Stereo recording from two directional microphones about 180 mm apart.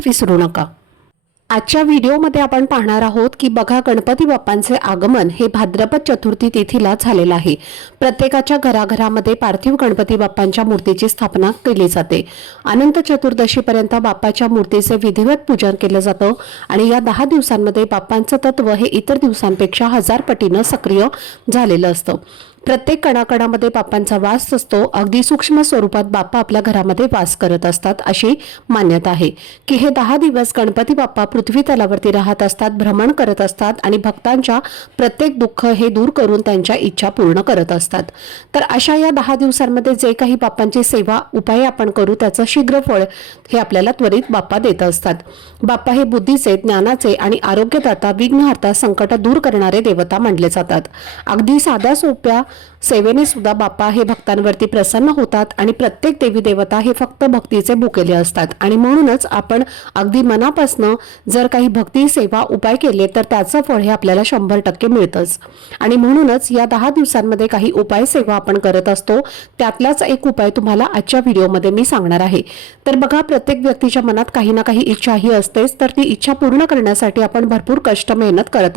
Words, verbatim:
विसरू नका। आजच्या व्हिडिओमध्ये आपण पाहणार आहोत की बघा, गणपती बाप्पांचे आगमन हे भाद्रपद चतुर्थी तिथीला झालेलं आहे। प्रत्येकाच्या घराघरामध्ये पार्थिव गणपती बाप्पांच्या मूर्तीची स्थापना केली जाते। अनंत चतुर्दशीपर्यंत बाप्पाच्या मूर्तीचे विधिवत पूजन केलं जातं आणि या दहा दिवसांमध्ये बाप्पांचं तत्व हे इतर दिवसांपेक्षा हजार पटीनं सक्रिय झालेलं असतं। प्रत्येक कणाकणामध्ये बाप्पांचा वास असतो। अगदी सूक्ष्म स्वरूपात बाप्पा आपल्या घरामध्ये वास करत असतात अशी मान्यता आहे की हे दहा दिवस गणपती बाप्पा पृथ्वी तलावरती राहत असतात, भ्रमण करत असतात आणि भक्तांच्या प्रत्येक दुःख हे दूर करून त्यांच्या इच्छा पूर्ण करत असतात। तर अशा या दहा दिवसांमध्ये जे काही बाप्पांची सेवा उपाय आपण करू त्याचं शीघ्र फळ हे आपल्याला त्वरित बाप्पा देत असतात। बाप्पा हे बुद्धीचे, ज्ञानाचे आणि आरोग्यदाता, विघ्नहर्ता, संकट दूर करणारे देवता मानले जातात। अगदी साध्या सोप्या सेवेने सुद्धा बाप्पा हे भक्तांवरती प्रसन्न होतात आणि प्रत्येक देवी देवता हे फक्त भक्तीचे भुकेले असतात आणि म्हणूनच आपण अगदी मनापासून जर काही भक्ती सेवा उपाय केले तर त्याचं फळ हे आपल्याला शंभर टक्के मिळतंच। आणि म्हणूनच या दहा दिवसांमध्ये काही उपाय सेवा आपण करत असतो, त्यातलाच एक उपाय तुम्हाला आजच्या व्हिडिओमध्ये मी सांगणार आहे। तर बघा, प्रत्येक व्यक्तीच्या मनात काही ना काही इच्छा ही असतेच, तर ती इच्छा पूर्ण करण्यासाठी आपण भरपूर कष्ट मेहनत करत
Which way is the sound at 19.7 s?
40° right (ahead or behind).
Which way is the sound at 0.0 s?
45° right (ahead or behind).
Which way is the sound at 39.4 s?
40° right (ahead or behind).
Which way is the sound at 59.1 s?
50° right (ahead or behind).